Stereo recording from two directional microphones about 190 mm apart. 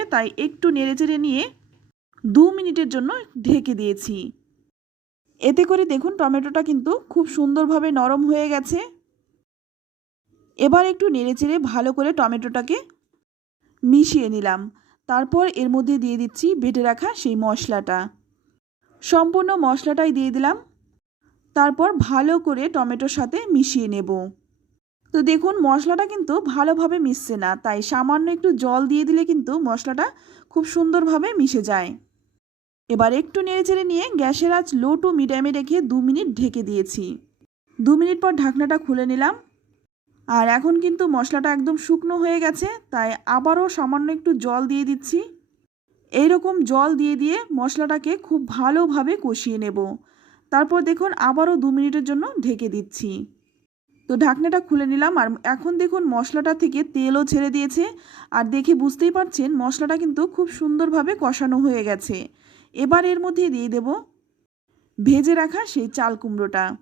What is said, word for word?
তাই একটু নেড়েচেড়ে নিয়ে দু মিনিটের জন্য ঢেকে দিয়েছি। এতে করে দেখুন টমেটোটা কিন্তু খুব সুন্দরভাবে নরম হয়ে গেছে। এবার একটু নেড়েচেড়ে ভালো করে টমেটোটাকে মিশিয়ে নিলাম। তারপর এর মধ্যে দিয়ে দিচ্ছি বেটে রাখা সেই মশলাটা, সম্পূর্ণ মশলাটাই দিয়ে দিলাম। তারপর ভালো করে টমেটোর সাথে মিশিয়ে নেব। তো দেখুন মশলাটা কিন্তু ভালোভাবে মিশছে না, তাই সামান্য একটু জল দিয়ে দিলে কিন্তু মশলাটা খুব সুন্দরভাবে মিশে যায়। এবার একটু নেড়েচেড়ে নিয়ে গ্যাসের আঁচ লো টু মিডিয়ামে রেখে দু মিনিট ঢেকে দিয়েছি। দু মিনিট পর ঢাকনাটা খুলে নিলাম। আর এখন কিন্তু মশলাটা একদম শুকনো হয়ে গেছে, তাই আবারও সামান্য একটু জল দিয়ে দিচ্ছি। এইরকম জল দিয়ে দিয়ে মশলাটাকে খুব ভালোভাবে কষিয়ে নেব। তারপর দেখুন আবারও দু মিনিটের জন্য ঢেকে দিচ্ছি। তো ঢাকনাটা খুলে নিলাম। আর এখন দেখুন মশলাটা থেকে তেলও ছেড়ে দিয়েছে। আর দেখে বুঝতেই পারছেন মশলাটা কিন্তু খুব সুন্দরভাবে কষানো হয়ে গেছে। এবার এর মধ্যে দিয়ে দেব ভেজে রাখা সেই চাল কুমড়োটা।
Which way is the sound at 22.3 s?
30° right (ahead or behind).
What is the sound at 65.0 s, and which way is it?
Speech, 25° right (ahead or behind).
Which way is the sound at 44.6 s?
25° right (ahead or behind).